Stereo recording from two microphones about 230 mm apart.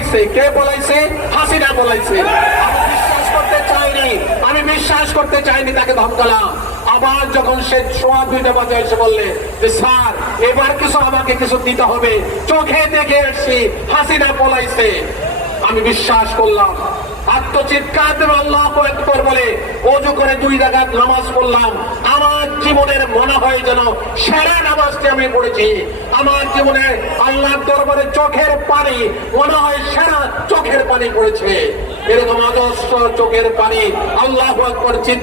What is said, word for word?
কে বলাইছে? হাসিনা বলাইছে। বিশ্বাস করতে চাইনি, আমি বিশ্বাস করতে চাইনি, তাকে ধমকালাম। আবার যখন সে সোয়া দুইটা বাজে এসে বললে যে স্যার এবার কিছু আমাকে কিছু দিতে হবে, চোখে দেখে এসছি হাসিনা বলাইছে, আমি বিশ্বাস করলাম। আত্মচিৎকার দেব আল্লাহু আকবার বলে ওযু করে দুই রাকাত নামাজ পড়লাম। আমার জীবনের মনে হয় যেন সেরা নামাজটি আমি পড়েছি। আমার জীবনে আল্লাহর দরবারে চোখের পানি মনে হয় সেরা চোখের পানি পড়েছে। এরকম অজস্র চোখের পানি আল্লাহু আকবার।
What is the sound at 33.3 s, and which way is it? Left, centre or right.
A man's voice, left.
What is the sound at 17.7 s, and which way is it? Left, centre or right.
Speech, left.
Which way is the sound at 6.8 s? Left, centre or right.
Left.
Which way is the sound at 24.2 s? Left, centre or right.
Left.